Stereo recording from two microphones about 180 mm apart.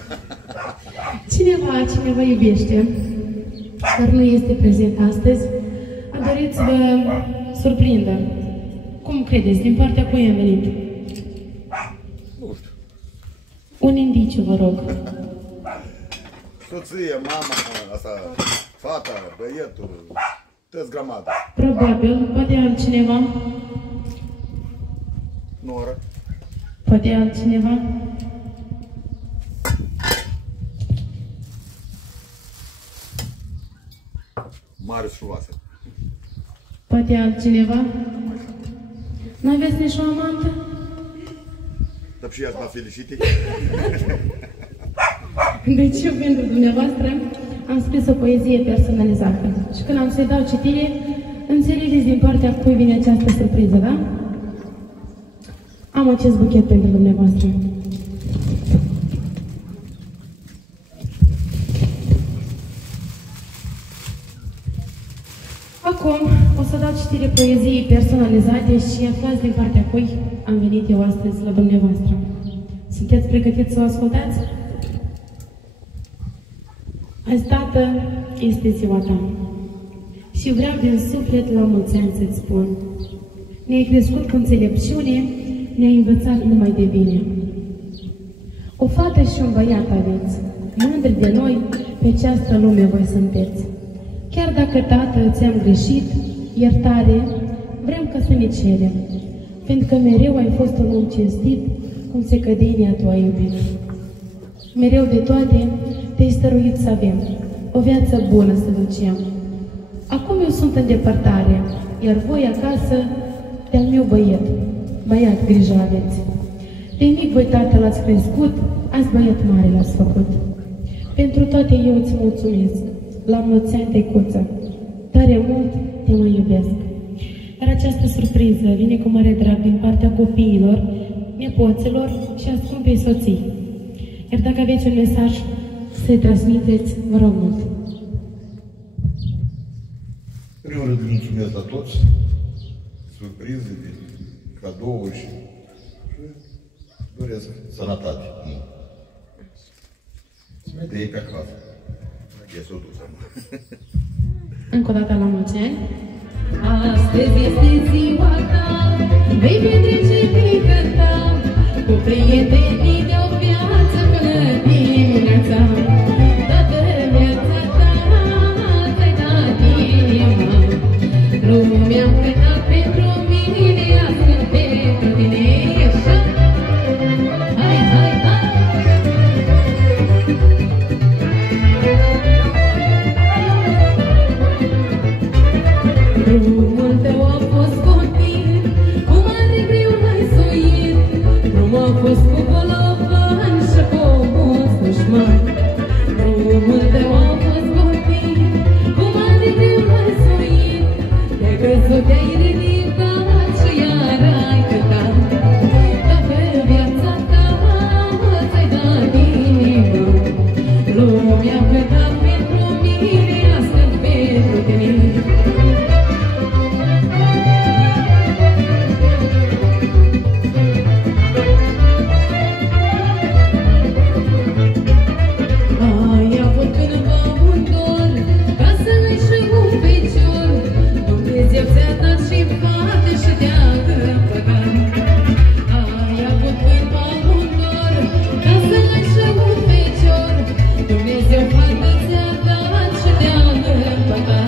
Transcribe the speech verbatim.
Cineva, cineva iubește, dar nu este prezent astăzi. A dorit să vă surprindă. Cum credeți? Din partea cui a venit? Nu știu. Un indiciu, vă rog. Soție, mama, asta, fata, băietul, toți grămadă. Probabil, poate altcineva. Noră. Poate altcineva. Marius Șuloasă. Poate altcineva. Nu aveți nici o amantă? Dar și ea mă felicite. Deci eu pentru dumneavoastră am scris o poezie personalizată. Și când am să-i dau citire, înțelegeți din partea cui vine această surpriză, da? Am acest buchet pentru dumneavoastră. Acum o să dau citire poeziei personalizate și aflați din partea cui am venit eu astăzi la dumneavoastră. Sunteți pregătiți să o ascultați? Azi, tată, este ziua ta și vreau din suflet la mulți ani să-ți spun. Ne-ai crescut cu înțelepciune, ne-ai învățat numai de bine. O fată și un băiat aveți, mândri de noi, pe această lume voi sunteți. Chiar dacă, tată, ți-am greșit, iertare, vrem ca să ne cerem, fiindcă mereu ai fost un om cinstit, cum se cădenia tu ai iubit. Mereu de toate te-ai stăruit să avem o viață bună să ducem. Acum eu sunt în depărtare, iar voi acasă de-al meu băiet, băiat, grijă aveți. De mic voi, tată, l-ați crescut, azi băiat mare l-ați făcut. Pentru toate eu îți mulțumesc, la mulți ani, tăicuță, tare mult te mai iubesc. Dar această surpriză vine cu mare drag din partea copiilor, nepoților și a scumpei soții. Iar dacă aveți un mesaj să-i transmiteți, vă rog mult. Primul rând, mulțumesc la toți, surprizele, cadouri și doresc sănătate. De ei pe acasă. E s-o dus acum. Încă o dată la mulți ani. Astăzi este ziua ta, vei petrece frică ta, cu prietenii de o viață până dimineața. Toată viața ta ți-ai dat inima, lumea a cântat pentru mine, ascult pentru tine, așa. Hai, hai, hai! Drumul tău a fost continuu, cu mare greu l-ai suit. Drumul a fost cu bolovan și cu mulți dușmani. Drumul tău a fost continuu, cu mare greu l-ai suit. Te-ai căzut, te-ai ridicat și iar ai cântat. Toată viața ta ți-ai dat inima, lumea a cântat pentru mine, ascult pentru tine.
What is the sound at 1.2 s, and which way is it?
A woman's voice, 45° right (ahead or behind).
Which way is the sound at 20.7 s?
20° left (ahead or behind).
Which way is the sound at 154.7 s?
25° right (ahead or behind).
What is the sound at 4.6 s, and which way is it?
A woman's voice, 45° right (ahead or behind).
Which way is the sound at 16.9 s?
20° left (ahead or behind).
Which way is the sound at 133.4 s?
40° right (ahead or behind).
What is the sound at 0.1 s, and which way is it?
Chicken, 20° left (ahead or behind).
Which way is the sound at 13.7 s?
40° right (ahead or behind).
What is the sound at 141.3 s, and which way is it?
Speech, 15° right (ahead or behind).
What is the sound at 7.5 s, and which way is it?
A woman's voice, 40° right (ahead or behind).